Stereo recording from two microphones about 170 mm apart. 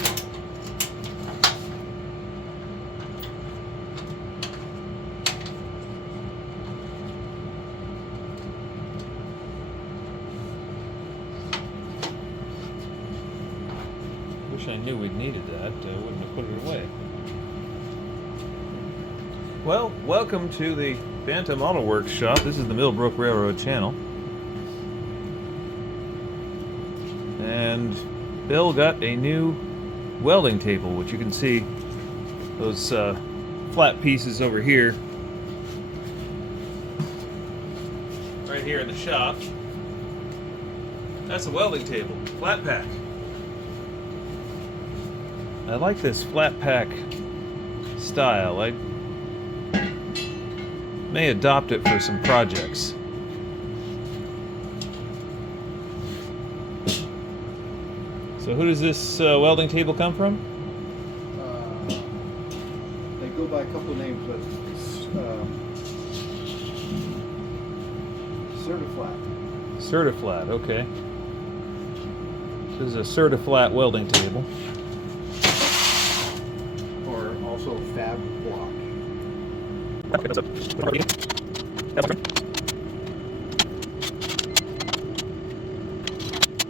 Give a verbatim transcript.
Wish I knew we'd needed that. I uh, wouldn't have put it away. Well, welcome to the Bantam Auto Works shop. This is the Millbrook Railroad channel. And Bill got a new welding table, which you can see those uh, flat pieces over here. Right here in the shop. That's a welding table, flat pack. I like this flat pack style. I may adopt it for some projects. So who does this uh, welding table come from? Uh, they go by a couple of names, but um, Certiflat. Certiflat, okay. This is a Certiflat welding table. Also Fab Block.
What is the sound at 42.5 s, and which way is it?
Speech, 10° right (ahead or behind).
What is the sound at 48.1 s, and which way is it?
Speech, 5° right (ahead or behind).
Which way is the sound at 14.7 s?
30° right (ahead or behind).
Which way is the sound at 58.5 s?
40° right (ahead or behind).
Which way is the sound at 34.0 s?
55° right (ahead or behind).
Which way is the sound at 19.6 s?
15° right (ahead or behind).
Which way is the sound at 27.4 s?
15° right (ahead or behind).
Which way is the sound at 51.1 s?
Centre (ahead or behind).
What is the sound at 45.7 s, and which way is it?
Speech, 30° right (ahead or behind).